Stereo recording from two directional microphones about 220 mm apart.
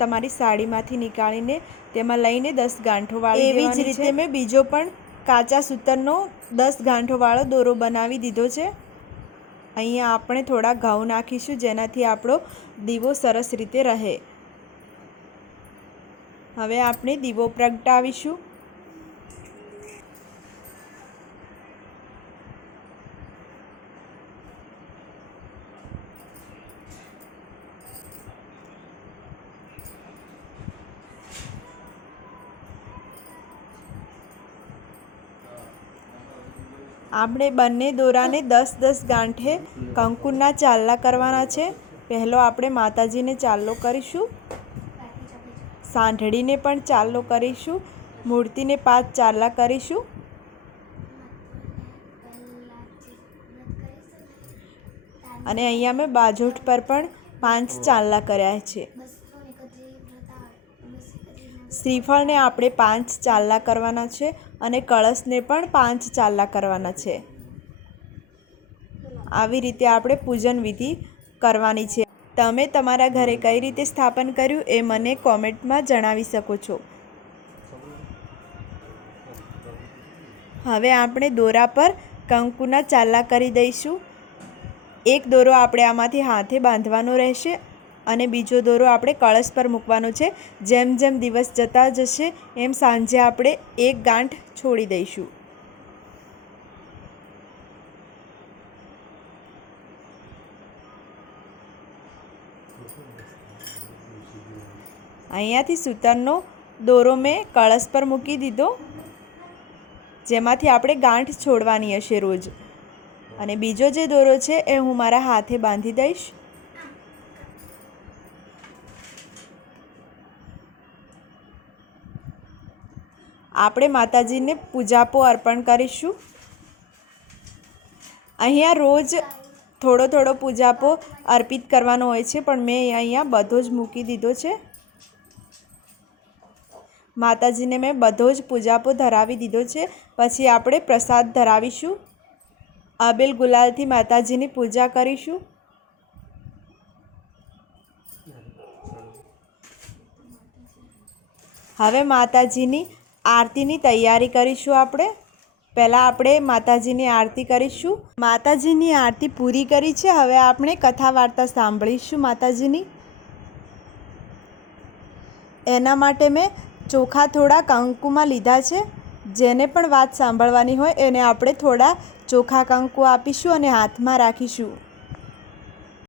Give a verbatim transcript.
તમારી સાડીમાંથી નીકાળીને તેમાં લઈને દસ ગાંઠો વાળી એવી જ રીતે મેં બીજો પણ કાચા સૂતરનો દસ ગાંઠોવાળો દોરો બનાવી દીધો છે। અહીંયા આપણે થોડા ઘઉં નાખીશું જેનાથી આપણો દીવો સરસ રીતે રહે। હવે આપણે દીવો પ્રગટાવીશું। આપણે બંને દોરાને દસ દસ ગાંઠે કંકુના ચાલ્લા કરવાના છે। પહેલો આપણે માતાજીને ચાલ્લો કરીશું, સાંઢળીને પણ ચાલ્લો કરીશું, મૂર્તિને પાંચ ચાલ્લા કરીશું। અને અહીંયા મેં બાજોઠ પર પણ પાંચ ચાલ્લા કર્યા છે। શ્રીફળને આપણે પાંચ ચાલ્લા કરવાના છે અને કળશને પણ પાંચ ચાલ્લા કરવાના છે। આવી રીતે આપણે પૂજન વિધિ કરવાની છે। તમે તમારા ઘરે કઈ રીતે સ્થાપન કર્યું એ મને કોમેન્ટમાં જણાવી શકો છો। હવે આપણે દોરા પર કંકુના ચાલ્લા કરી દઈશું। એક દોરો આપણે આમાંથી હાથે બાંધવાનો રહેશે અને બીજો દોરો આપણે કળશ પર મૂકવાનો છે। જેમ જેમ દિવસ જતા જશે એમ સાંજે આપણે એક ગાંઠ છોડી દઈશું। અહીંયાથી સૂતરનો દોરો મેં કળશ પર મૂકી દીધો જેમાંથી આપણે ગાંઠ છોડવાની હશે રોજ। અને બીજો જે દોરો છે એ હું મારા હાથે બાંધી દઈશ। આપણે માતાજીને પૂજાપો અર્પણ કરીશું। અહીંયા રોજ થોડો થોડો પૂજાપો અર્પિત કરવાનો હોય છે પણ મેં અહીંયા બધો જ મૂકી દીધો છે। માતાજીને મેં બધો જ પૂજાપો ધરાવી દીધો છે। પછી આપણે પ્રસાદ ધરાવીશું। અબીલ ગુલાલથી માતાજીની પૂજા કરીશું। હવે માતાજીની આરતીની તૈયારી કરીશું। આપણે પહેલાં આપણે માતાજીની આરતી કરીશું। માતાજીની આરતી પૂરી કરી છે। હવે આપણે કથા વાર્તા સાંભળીશું માતાજીની। એના માટે મેં ચોખા થોડા કંકુમાં લીધા છે। જેને પણ વાત સાંભળવાની હોય એને આપણે થોડા ચોખા કંકુ આપીશું અને હાથમાં રાખીશું।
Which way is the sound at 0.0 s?
30° left (ahead or behind).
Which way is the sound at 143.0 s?
25° left (ahead or behind).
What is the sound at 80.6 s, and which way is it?
A woman's voice, 35° left (ahead or behind).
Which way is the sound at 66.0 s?
30° left (ahead or behind).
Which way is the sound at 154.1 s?
30° left (ahead or behind).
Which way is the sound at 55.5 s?
30° left (ahead or behind).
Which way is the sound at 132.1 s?
30° left (ahead or behind).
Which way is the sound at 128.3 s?
30° left (ahead or behind).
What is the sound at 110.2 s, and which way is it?
Speech, 30° left (ahead or behind).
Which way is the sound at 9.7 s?
30° left (ahead or behind).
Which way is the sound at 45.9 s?
30° left (ahead or behind).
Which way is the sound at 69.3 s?
30° left (ahead or behind).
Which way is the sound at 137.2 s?
30° left (ahead or behind).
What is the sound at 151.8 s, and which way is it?
Speech, 25° left (ahead or behind).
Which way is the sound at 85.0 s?
30° left (ahead or behind).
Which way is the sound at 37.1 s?
30° left (ahead or behind).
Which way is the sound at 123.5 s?
30° left (ahead or behind).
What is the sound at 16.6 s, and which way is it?
A woman's voice, 30° left (ahead or behind).